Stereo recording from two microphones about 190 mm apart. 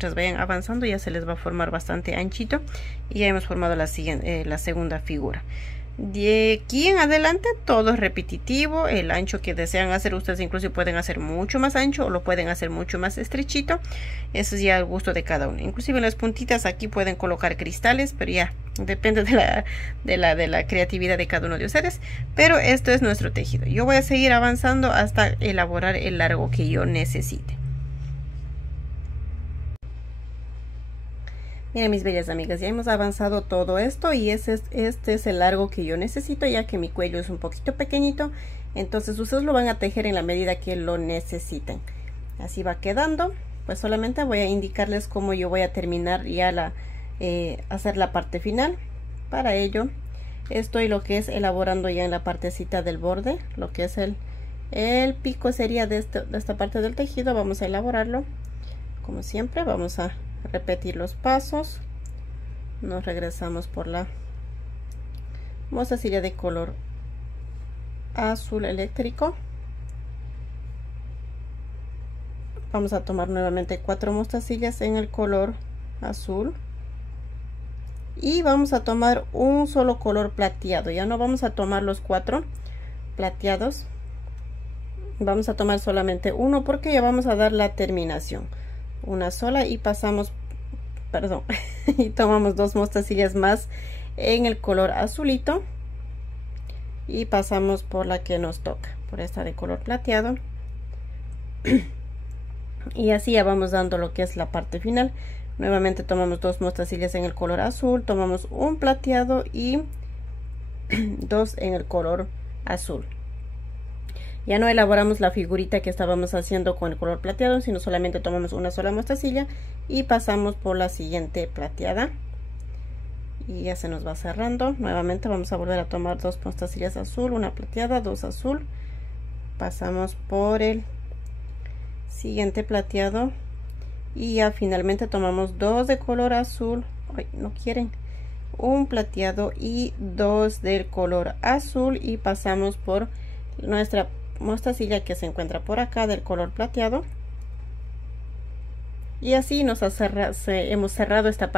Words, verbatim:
mientras vayan avanzando ya se les va a formar bastante anchito y ya hemos formado la siguiente, eh, la segunda figura. De aquí en adelante todo es repetitivo. El ancho que desean hacer ustedes incluso pueden hacer mucho más ancho o lo pueden hacer mucho más estrechito. Eso es ya al gusto de cada uno. Inclusive en las puntitas aquí pueden colocar cristales, pero ya depende de la, de la, de la creatividad de cada uno de ustedes. Pero esto es nuestro tejido. Yo voy a seguir avanzando hasta elaborar el largo que yo necesite. Miren mis bellas amigas, ya hemos avanzado todo esto y ese es, este es el largo que yo necesito, ya que mi cuello es un poquito pequeñito. Entonces ustedes lo van a tejer en la medida que lo necesiten. Así va quedando. Pues solamente voy a indicarles cómo yo voy a terminar ya la eh, hacer la parte final. Para ello estoy lo que es elaborando ya en la partecita del borde, lo que es el, el pico sería de, este, de esta parte del tejido. Vamos a elaborarlo como siempre. Vamos a repetir los pasos. Nos regresamos por la mostacilla de color azul eléctrico. Vamos a tomar nuevamente cuatro mostacillas en el color azul y vamos a tomar un solo color plateado. Ya no vamos a tomar los cuatro plateados, vamos a tomar solamente uno porque ya vamos a dar la terminación. Una sola y pasamos, perdón, y tomamos dos mostacillas más en el color azulito y pasamos por la que nos toca, por esta de color plateado. Y así ya vamos dando lo que es la parte final. Nuevamente tomamos dos mostacillas en el color azul, tomamos un plateado y dos en el color azul. Ya no elaboramos la figurita que estábamos haciendo con el color plateado, sino solamente tomamos una sola mostacilla y pasamos por la siguiente plateada. Y ya se nos va cerrando. Nuevamente vamos a volver a tomar dos mostacillas azul, una plateada, dos azul. Pasamos por el siguiente plateado. Y ya finalmente tomamos dos de color azul. Ay, no quieren. Un plateado y dos del color azul. Y pasamos por nuestra mostacilla que se encuentra por acá del color plateado y así nos ha cerrado, hemos cerrado esta parte.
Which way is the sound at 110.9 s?
10° left (ahead or behind).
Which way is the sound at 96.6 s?
10° left (ahead or behind).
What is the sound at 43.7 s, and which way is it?
A woman's voice, 10° left (ahead or behind).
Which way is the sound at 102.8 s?
10° left (ahead or behind).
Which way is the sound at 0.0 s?
Centre (ahead or behind).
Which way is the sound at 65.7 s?
15° left (ahead or behind).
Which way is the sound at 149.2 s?
10° left (ahead or behind).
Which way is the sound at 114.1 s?
10° left (ahead or behind).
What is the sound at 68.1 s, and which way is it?
Speech, 15° left (ahead or behind).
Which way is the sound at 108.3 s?
10° left (ahead or behind).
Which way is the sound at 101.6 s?
15° left (ahead or behind).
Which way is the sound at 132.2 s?
10° left (ahead or behind).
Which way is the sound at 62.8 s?
10° left (ahead or behind).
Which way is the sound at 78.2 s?
15° left (ahead or behind).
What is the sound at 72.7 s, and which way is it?
Speech, 20° left (ahead or behind).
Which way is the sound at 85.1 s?
15° left (ahead or behind).